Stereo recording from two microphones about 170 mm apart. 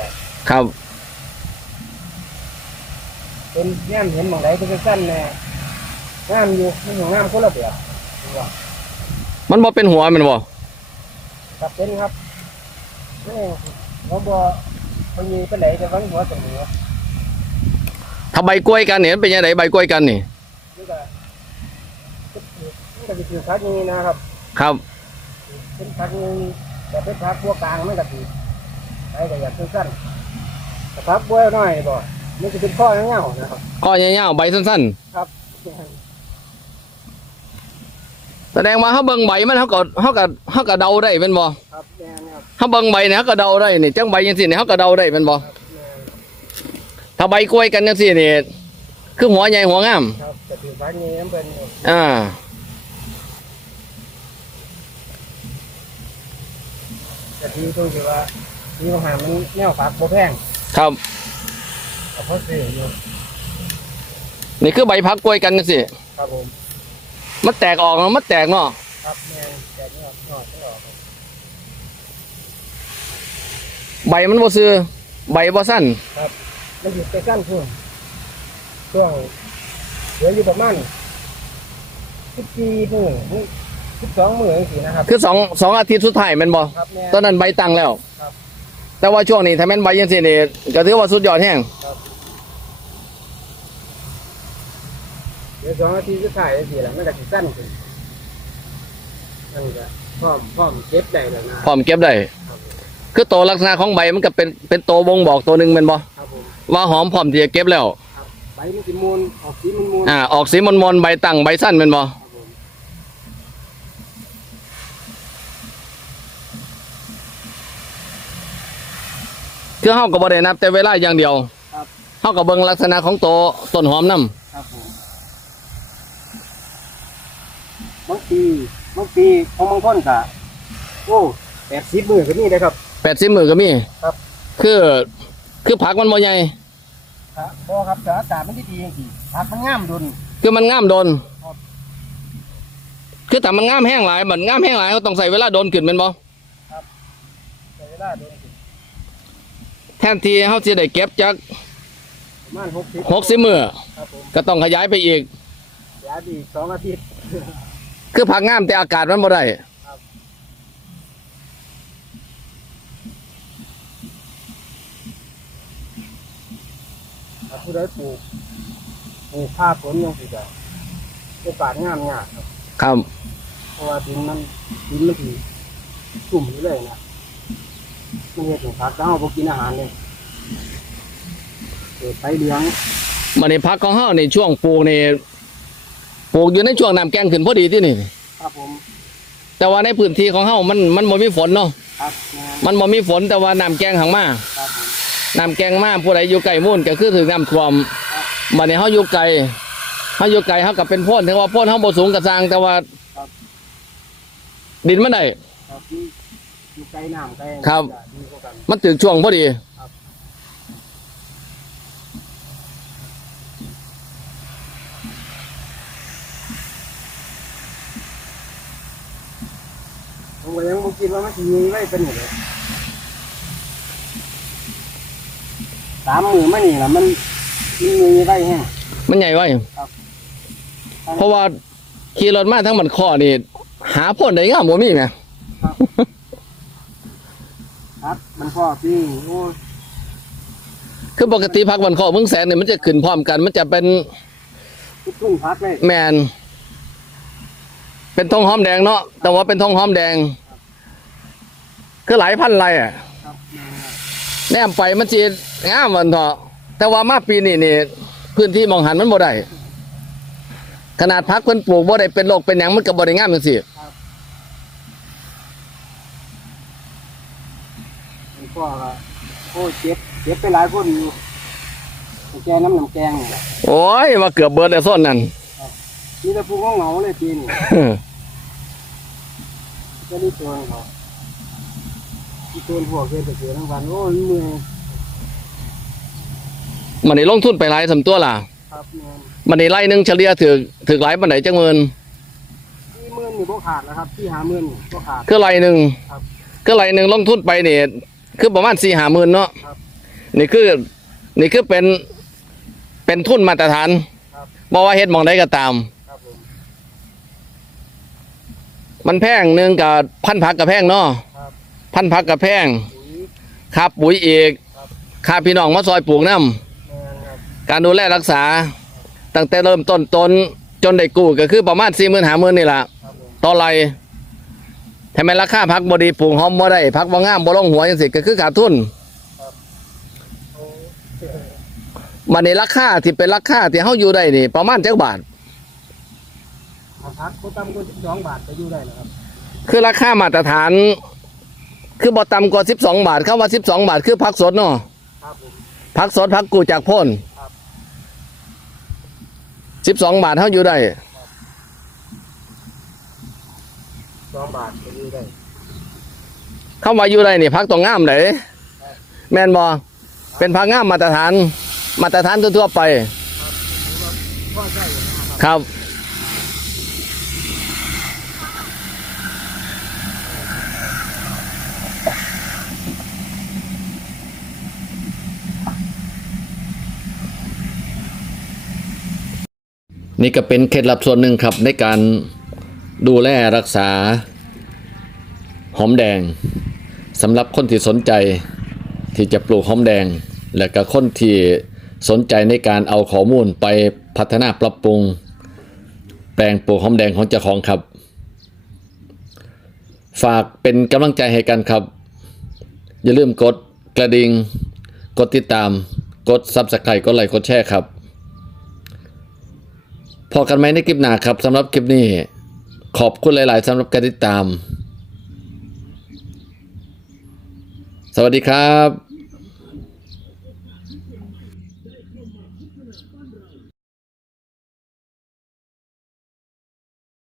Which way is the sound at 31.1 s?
25° right (ahead or behind).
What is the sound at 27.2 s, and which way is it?
Speech, 25° right (ahead or behind).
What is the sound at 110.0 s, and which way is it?
Speech, centre (ahead or behind).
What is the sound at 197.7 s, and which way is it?
Snake, 5° left (ahead or behind).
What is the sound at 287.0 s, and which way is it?
Speech, 5° left (ahead or behind).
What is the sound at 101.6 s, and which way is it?
A man's voice, centre (ahead or behind).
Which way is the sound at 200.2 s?
35° left (ahead or behind).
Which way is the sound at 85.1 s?
15° right (ahead or behind).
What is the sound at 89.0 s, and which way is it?
Speech, 20° right (ahead or behind).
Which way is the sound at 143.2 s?
35° left (ahead or behind).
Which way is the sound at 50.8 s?
55° right (ahead or behind).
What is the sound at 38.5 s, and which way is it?
A man's voice, 20° left (ahead or behind).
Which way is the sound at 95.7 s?
80° right.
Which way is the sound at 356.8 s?
5° left (ahead or behind).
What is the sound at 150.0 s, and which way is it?
Speech, 40° left (ahead or behind).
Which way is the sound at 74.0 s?
15° right (ahead or behind).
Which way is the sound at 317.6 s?
5° left (ahead or behind).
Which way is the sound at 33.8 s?
30° left (ahead or behind).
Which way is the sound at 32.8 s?
25° right (ahead or behind).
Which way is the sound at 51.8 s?
5° right (ahead or behind).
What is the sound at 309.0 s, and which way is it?
Speech, 5° right (ahead or behind).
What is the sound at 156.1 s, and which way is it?
Speech, 10° right (ahead or behind).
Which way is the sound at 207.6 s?
25° left (ahead or behind).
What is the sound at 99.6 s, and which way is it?
Speech, 90° right.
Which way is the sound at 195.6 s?
35° left (ahead or behind).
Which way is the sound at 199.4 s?
10° left (ahead or behind).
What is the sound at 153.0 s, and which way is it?
Speech, 40° left (ahead or behind).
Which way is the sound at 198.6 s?
35° left (ahead or behind).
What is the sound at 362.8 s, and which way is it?
Speech, 10° left (ahead or behind).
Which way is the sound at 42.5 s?
Centre (ahead or behind).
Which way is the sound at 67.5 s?
10° right (ahead or behind).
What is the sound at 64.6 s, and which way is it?
Speech, 5° right (ahead or behind).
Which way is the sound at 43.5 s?
25° right (ahead or behind).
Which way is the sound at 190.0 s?
40° left (ahead or behind).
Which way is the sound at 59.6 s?
85° right.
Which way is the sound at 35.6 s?
30° right (ahead or behind).